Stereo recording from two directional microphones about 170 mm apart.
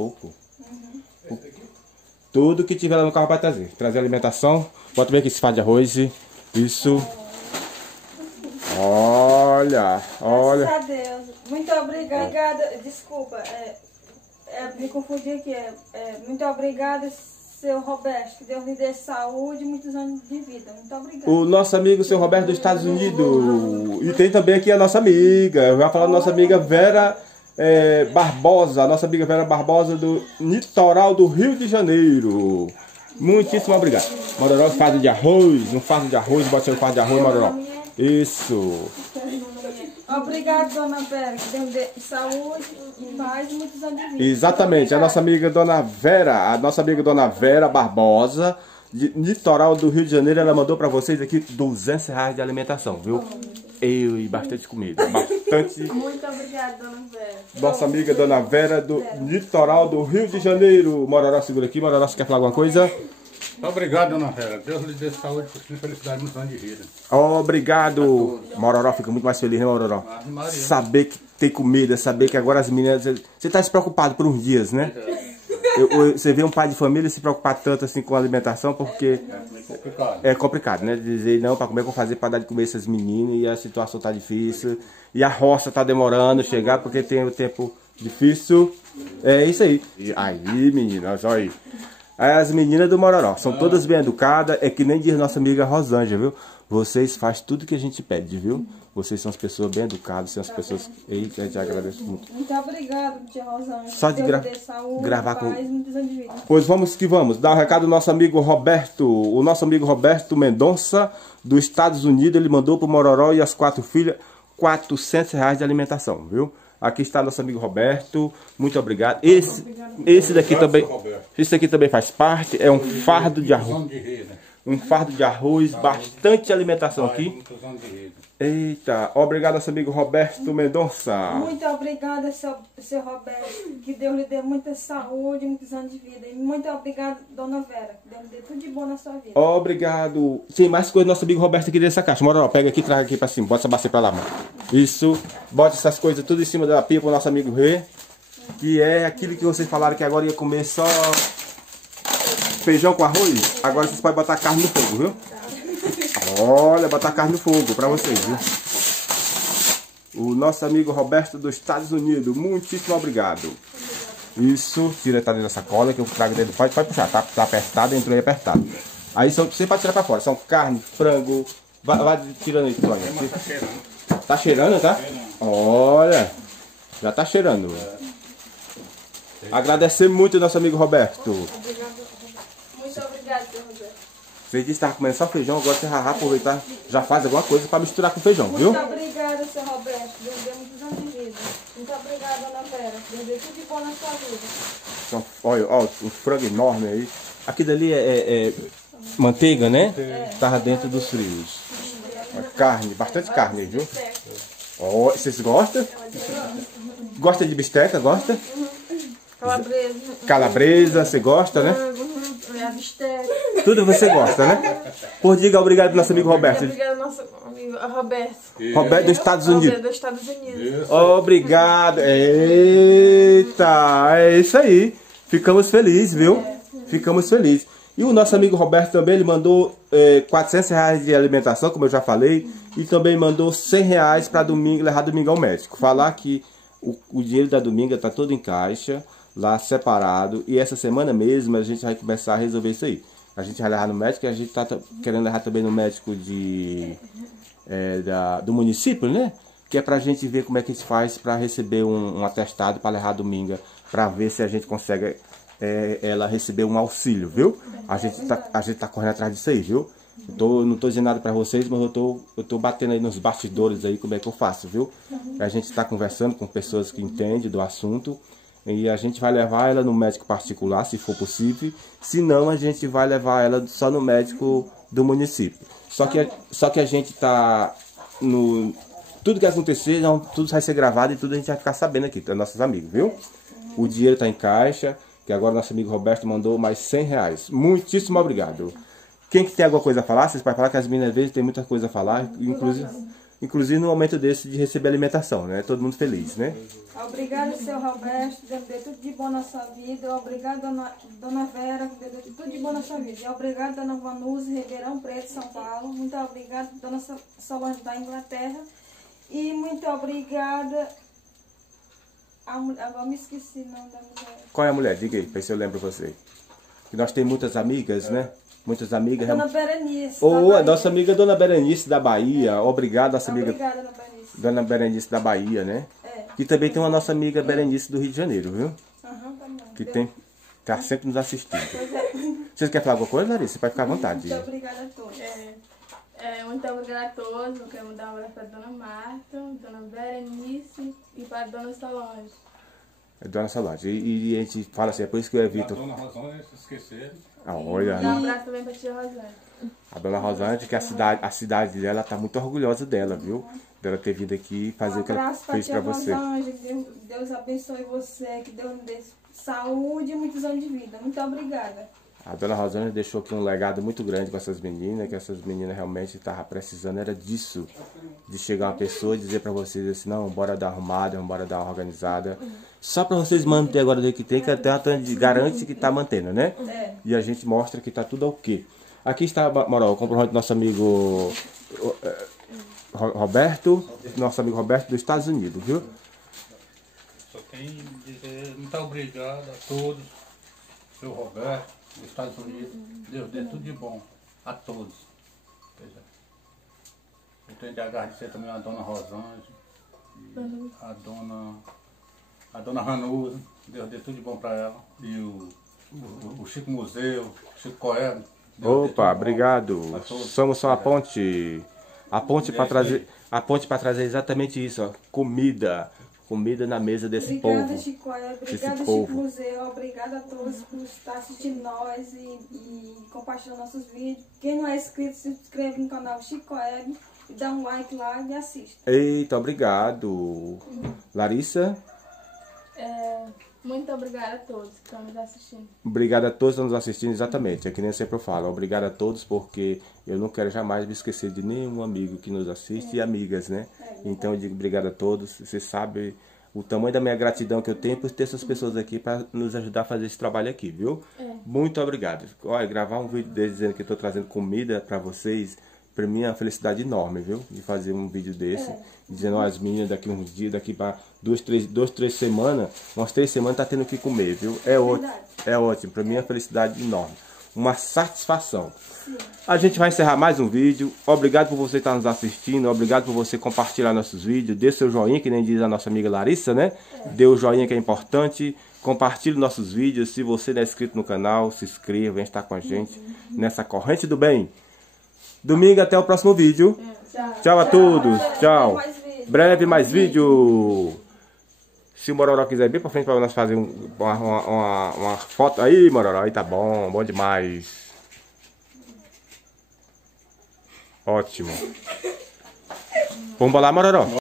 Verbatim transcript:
Uhum. Tudo que tiver lá no carro vai trazer. Trazer alimentação. Bota bem aqui esse fardo de arroz. Isso. Olha, olha. Graças a Deus. Muito obrigada. É. Desculpa, é, é, me confundi aqui. É, é, muito obrigada, seu Roberto. Que Deus lhe dê saúde e muitos anos de vida. Muito obrigada. O nosso amigo, seu Roberto dos Estados Unidos. E tem também aqui a nossa amiga. Eu já falar da nossa amiga Vera é, Barbosa. A nossa amiga Vera Barbosa do litoral do Rio de Janeiro. Muitíssimo obrigado. Mororó, fardo de arroz. Um fardo de arroz. Bota um fardo de arroz, Mororó. Isso. Obrigado, dona Vera. Que Deus dê saúde, paz e muitos anos de vida. Exatamente. A nossa amiga dona Vera, a nossa amiga dona Vera Barbosa, de litoral do Rio de Janeiro, ela mandou pra vocês aqui duzentos reais de alimentação, viu? Eu e bastante comida. Bastante. Muito obrigada, dona Vera. Nossa amiga dona Vera do litoral do Rio de Janeiro. Mororó, segura aqui. Mororó, você quer falar alguma coisa? Obrigado, dona Vera. Deus lhe dê saúde, felicidade e muitos anos de vida. Obrigado. Mororó fica muito mais feliz, né, Mororó? Saber que tem comida, saber que agora as meninas... Você está se preocupado por uns dias, né? Eu, eu, você vê um pai de família se preocupar tanto assim com a alimentação, porque é complicado, é complicado, né? Dizer não, para comer, como fazer para dar de comer essas meninas, e a situação tá difícil, e a roça tá demorando chegar porque tem o tempo difícil. É isso aí. E aí, meninas, olha aí. As meninas do Mororó são todas bem educadas, é que nem diz nossa amiga Rosângela, viu? Vocês fazem tudo que a gente pede, viu? Vocês são as pessoas bem educadas, são as pessoas... Eita, eu te agradeço muito. Muito obrigada, tia Rosângela. Só de gra... saúde, gravar paz, com... muitos anos de vida. Pois vamos que vamos. Dar um recado do nosso amigo Roberto. O nosso amigo Roberto Mendonça, dos Estados Unidos, ele mandou pro Mororó e as quatro filhas quatrocentos reais de alimentação, viu? Aqui está nosso amigo Roberto. Muito obrigado. Esse, esse daqui também... Esse aqui também faz parte. É um fardo de arroz. Um fardo de arroz, bastante alimentação aqui. Eita, obrigado, nosso amigo Roberto Mendonça. Muito obrigada, seu, seu Roberto. Que Deus lhe dê muita saúde, muitos anos de vida. E muito obrigado, dona Vera. Que Deus lhe dê tudo de bom na sua vida. Obrigado. Tem mais coisa do nosso amigo Roberto aqui dessa caixa. Mororó, pega aqui e traga aqui pra cima. Bota essa bacia pra lá, mano. Isso. Bota essas coisas tudo em cima da pia pro nosso amigo Rê. Que é aquilo que vocês falaram que agora ia comer só feijão com arroz. Agora vocês podem botar carne no fogo, viu? Olha, botar carne no fogo pra vocês, viu? O nosso amigo Roberto dos Estados Unidos. Muitíssimo obrigado. Isso, tira tá dentro da sacola que eu trago dentro. Pode, pode puxar, tá, tá apertado, entrou aí apertado. Aí são, você pode tirar pra fora. São carne, frango. Vai, vai tirando aí, Tônia. Tá cheirando. Tá cheirando, tá? Olha, já tá cheirando. Agradecer muito ao nosso amigo Roberto. Muito obrigado, seu Roberto. Você disse que estava comendo só feijão, agora você vai aproveitar, já faz alguma coisa para misturar com feijão, viu? Muito obrigada, seu Roberto. Deus dê muitos anos de vida. Muito obrigada, dona Vera. Deus dê tudo de bom na sua vida. Então, olha, olha, um frango enorme aí. Aqui dali é, é, é manteiga, né? É. Tava dentro dos frios. É carne, bastante carne, viu? Oh, vocês gostam? Gosta de bisteca, gosta? Calabresa. Calabresa, você gosta, né? Tudo você gosta, né? Por diga obrigado pro nosso amigo Roberto. Obrigado ao nosso amigo Roberto. Roberto dos Estados Unidos. Roberto dos Estados Unidos. Obrigado. Eita, é isso aí. Ficamos felizes, viu? Ficamos felizes. E o nosso amigo Roberto também, ele mandou é, quatrocentos reais de alimentação, como eu já falei. E também mandou cem reais para domingo, levar domingo ao médico. Falar que o, o dinheiro da domingo está todo em caixa, lá separado, e essa semana mesmo a gente vai começar a resolver isso aí. A gente vai levar no médico, e a gente tá querendo levar também no médico de, é, da, do município, né? Que é pra gente ver como é que a gente faz para receber um, um atestado para levar domingo, para ver se a gente consegue é, ela receber um auxílio, viu? A gente tá, a gente tá correndo atrás disso aí, viu? Eu tô, não tô dizendo nada pra vocês, mas eu tô, eu tô batendo aí nos bastidores aí como é que eu faço, viu? A gente tá conversando com pessoas que entendem do assunto e a gente vai levar ela no médico particular, se for possível. Se não, a gente vai levar ela só no médico do município. Só que, só que a gente tá no... Tudo que acontecer, não, tudo vai ser gravado e tudo a gente vai ficar sabendo aqui, para nossos amigos, viu? O dinheiro está em caixa, que agora nosso amigo Roberto mandou mais cem reais. Muitíssimo obrigado. Quem que tem alguma coisa a falar? Vocês podem falar que as meninas às vezes tem muita coisa a falar, inclusive, inclusive no momento desse de receber alimentação, né? Todo mundo feliz, né? Obrigado, seu Roberto, Deus dê tudo de bom na sua vida. Obrigado, dona, dona Vera, Deus dê tudo de bom na sua vida. E obrigado, dona Vanusa, Ribeirão Preto, São Paulo. Muito obrigado, dona Solange da Inglaterra. E muito obrigada. A, agora me esqueci o nome da mulher. Qual é a mulher? Diga aí, para ver se eu lembro você. Que nós temos muitas amigas, né? Muitas amigas. Dona Berenice. Ou a nossa amiga Dona Berenice da Bahia. É. Obrigado, nossa amiga. Obrigada, Dona Berenice. Dona Berenice da Bahia, né? É. E também tem uma nossa amiga Berenice do Rio de Janeiro, viu? Aham, também. Que tem, tá sempre nos assistindo. Pois é. Vocês querem falar alguma coisa, Larissa? Você pode ficar à vontade. Muito obrigada a todos. É. É, muito obrigada a todos. Eu quero mandar um abraço para a Dona Marta, Dona Berenice e para a Dona Solange. É Dona Solange. E, e a gente fala assim, é por isso que eu evito. A Dona Rosângela, se esquecer. Ah, olha. Dá um abraço também para a tia Rosângela. A Dona Rosângela, que a cidade, a cidade dela está muito orgulhosa dela, viu? Dela ter vindo aqui fazer um o que ela fez para você. Deus, Deus abençoe você, que Deus dê saúde e muitos anos de vida. Muito obrigada. A Dona Rosângela deixou aqui um legado muito grande com essas meninas, que essas meninas realmente estavam precisando, era disso. De chegar uma pessoa e dizer para vocês assim, não, bora dar arrumada, bora dar uma organizada. Só para vocês manterem agora do que tem, que até garante que está mantendo, né? E a gente mostra que está tudo ok. Aqui está, moral, o comprovante do nosso amigo Roberto, nosso amigo Roberto dos Estados Unidos, viu? Só tem que dizer muito obrigado a todos, seu Roberto. Nos Estados Unidos, Deus dê tudo de bom a todos. Eu tenho de agradecer também a Dona Rosângela, a Dona, a Dona Vanusa, Deus dê tudo de bom para ela, e o, o, o Chico Museu, o Chico Coelho. Opa, obrigado. Somos só a ponte, a ponte para trazer, a ponte para trazer exatamente isso, ó, comida. Comida na mesa desse obrigada, povo. Chico, obrigada, Chico Museu. Obrigada a todos por estar assistindo nós e, e compartilhando nossos vídeos. Quem não é inscrito, se inscreve no canal Chico Web e dá um like lá e assista. Eita, obrigado. Uhum. Larissa? É, muito obrigada a todos que estão nos assistindo. Obrigado a todos que estão nos assistindo, exatamente. É que nem eu sempre falo. Obrigado a todos, porque eu não quero jamais me esquecer de nenhum amigo que nos assiste é. e amigas, né? É. Então eu digo obrigado a todos. Você sabe o tamanho da minha gratidão que eu tenho por ter essas pessoas aqui para nos ajudar a fazer esse trabalho aqui, viu? É. Muito obrigado. Olha, gravar um vídeo desse dizendo que eu estou trazendo comida para vocês, para mim é uma felicidade enorme, viu? De fazer um vídeo desse, é. dizendo, ó, as meninas daqui uns dias, daqui para duas, três, duas, três semanas, umas três semanas tá tendo que comer, viu? É, é ótimo, é ótimo. Para mim é uma felicidade enorme. Uma satisfação. Sim. A gente vai encerrar mais um vídeo. Obrigado por você estar nos assistindo. Obrigado por você compartilhar nossos vídeos. Dê seu joinha, que nem diz a nossa amiga Larissa, né? É. Dê o joinha que é importante. Compartilhe nossos vídeos. Se você não é inscrito no canal, se inscreva, vem estar com a gente uhum. nessa corrente do bem. Domingo até o próximo vídeo. É. Tchau. Tchau a todos. Tchau. Mais Breve mais vídeo. Se o Mororó quiser vir pra frente para nós fazer um, uma, uma, uma foto aí, Mororó, aí tá bom, bom demais. Ótimo. Vamos lá, Mororó.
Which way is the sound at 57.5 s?
15° left (ahead or behind).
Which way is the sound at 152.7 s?
15° left (ahead or behind).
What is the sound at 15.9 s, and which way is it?
Speech, 10° right (ahead or behind).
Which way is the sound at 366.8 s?
20° left (ahead or behind).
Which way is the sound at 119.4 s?
10° right (ahead or behind).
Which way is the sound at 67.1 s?
15° left (ahead or behind).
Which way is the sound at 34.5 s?
50° left (ahead or behind).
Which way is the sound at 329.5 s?
15° left (ahead or behind).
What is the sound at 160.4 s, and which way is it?
Speech, 15° left (ahead or behind).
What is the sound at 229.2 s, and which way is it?
Speech, 25° left (ahead or behind).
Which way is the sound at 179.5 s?
35° left (ahead or behind).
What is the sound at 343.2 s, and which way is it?
Speech, 20° left (ahead or behind).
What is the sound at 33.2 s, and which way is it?
Speech, 65° left (ahead or behind).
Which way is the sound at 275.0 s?
20° left (ahead or behind).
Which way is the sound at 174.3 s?
30° left (ahead or behind).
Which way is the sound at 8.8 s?
25° left (ahead or behind).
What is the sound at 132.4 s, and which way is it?
Speech, 10° right (ahead or behind).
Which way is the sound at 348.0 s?
5° right (ahead or behind).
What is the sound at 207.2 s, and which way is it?
Mantra, 25° left (ahead or behind).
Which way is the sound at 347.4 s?
15° left (ahead or behind).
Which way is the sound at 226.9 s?
20° left (ahead or behind).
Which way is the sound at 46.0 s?
20° left (ahead or behind).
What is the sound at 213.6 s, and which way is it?
Mantra, 15° left (ahead or behind).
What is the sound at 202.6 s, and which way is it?
Speech, 25° left (ahead or behind).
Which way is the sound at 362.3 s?
15° left (ahead or behind).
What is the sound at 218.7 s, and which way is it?
Mantra, 20° left (ahead or behind).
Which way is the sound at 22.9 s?
20° left (ahead or behind).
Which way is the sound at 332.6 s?
15° left (ahead or behind).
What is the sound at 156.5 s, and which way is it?
Speech, 15° left (ahead or behind).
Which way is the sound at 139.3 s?
20° left (ahead or behind).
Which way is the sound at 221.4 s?
20° left (ahead or behind).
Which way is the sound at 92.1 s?
15° left (ahead or behind).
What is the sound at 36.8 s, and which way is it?
Speech, 40° left (ahead or behind).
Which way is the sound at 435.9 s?
20° left (ahead or behind).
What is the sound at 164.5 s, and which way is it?
Speech, 20° left (ahead or behind).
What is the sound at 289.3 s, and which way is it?
Speech, 15° left (ahead or behind).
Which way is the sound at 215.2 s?
15° left (ahead or behind).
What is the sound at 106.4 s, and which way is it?
Speech, 20° left (ahead or behind).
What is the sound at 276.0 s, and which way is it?
Speech, 30° left (ahead or behind).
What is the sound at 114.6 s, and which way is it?
Speech, centre (ahead or behind).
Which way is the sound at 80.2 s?
15° left (ahead or behind).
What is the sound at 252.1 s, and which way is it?
Speech, 25° left (ahead or behind).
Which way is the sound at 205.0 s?
20° left (ahead or behind).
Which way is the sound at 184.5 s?
15° left (ahead or behind).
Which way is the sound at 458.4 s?
20° left (ahead or behind).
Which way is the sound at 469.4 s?
10° left (ahead or behind).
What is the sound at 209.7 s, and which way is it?
A man's voice, centre (ahead or behind).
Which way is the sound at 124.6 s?
5° left (ahead or behind).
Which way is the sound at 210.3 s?
10° left (ahead or behind).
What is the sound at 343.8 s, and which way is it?
Speech, 25° left (ahead or behind).